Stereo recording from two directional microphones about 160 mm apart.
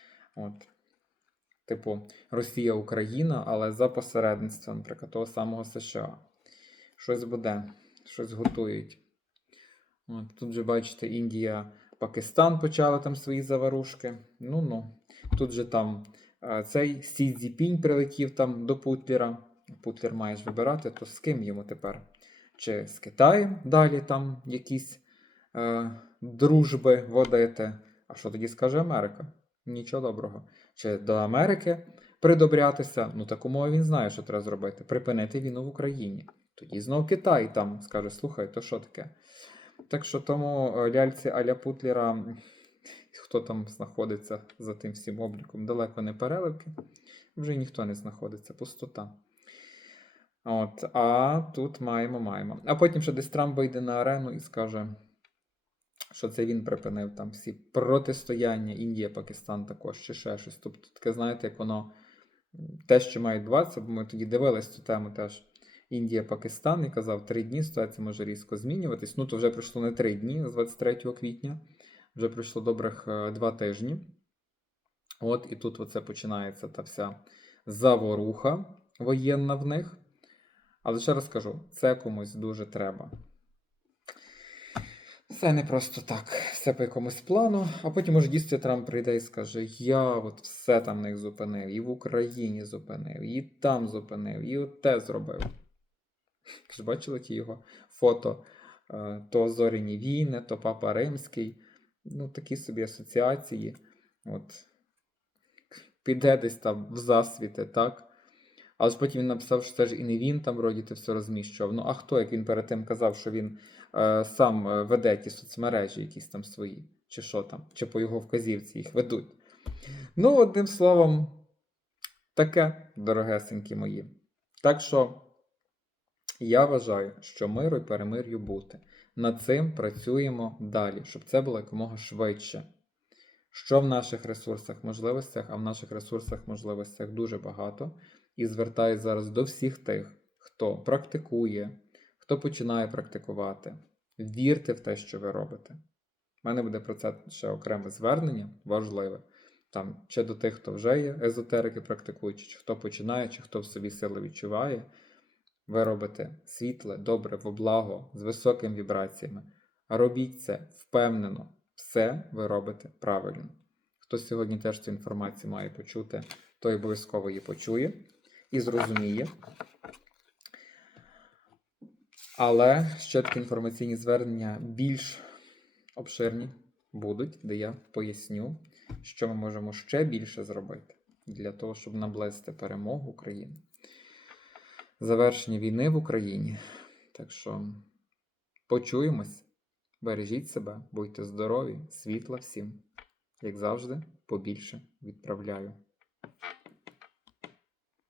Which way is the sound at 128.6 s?
30° right (ahead or behind).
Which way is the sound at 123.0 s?
25° right (ahead or behind).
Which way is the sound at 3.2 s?
30° right (ahead or behind).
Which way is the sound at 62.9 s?
25° right (ahead or behind).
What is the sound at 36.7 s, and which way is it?
Speech, 25° right (ahead or behind).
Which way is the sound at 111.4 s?
30° right (ahead or behind).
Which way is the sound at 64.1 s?
25° right (ahead or behind).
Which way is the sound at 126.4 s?
25° right (ahead or behind).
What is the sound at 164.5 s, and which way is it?
Speech, 25° right (ahead or behind).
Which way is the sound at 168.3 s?
25° right (ahead or behind).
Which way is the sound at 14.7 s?
25° right (ahead or behind).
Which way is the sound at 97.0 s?
30° right (ahead or behind).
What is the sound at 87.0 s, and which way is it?
Speech, 30° right (ahead or behind).